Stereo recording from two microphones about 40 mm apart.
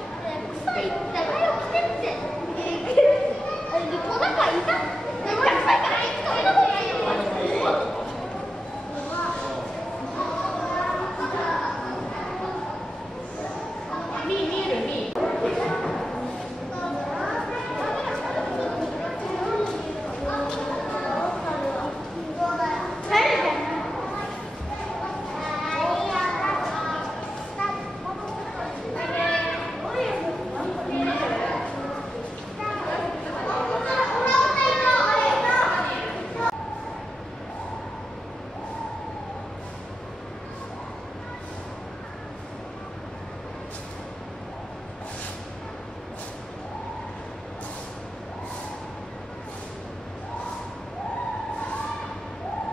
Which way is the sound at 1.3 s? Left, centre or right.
Centre.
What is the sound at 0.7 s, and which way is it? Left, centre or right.
Children playing, centre.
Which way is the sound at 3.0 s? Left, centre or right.
Left.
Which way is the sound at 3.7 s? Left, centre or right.
Centre.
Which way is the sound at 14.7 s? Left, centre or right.
Centre.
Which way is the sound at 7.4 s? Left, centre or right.
Centre.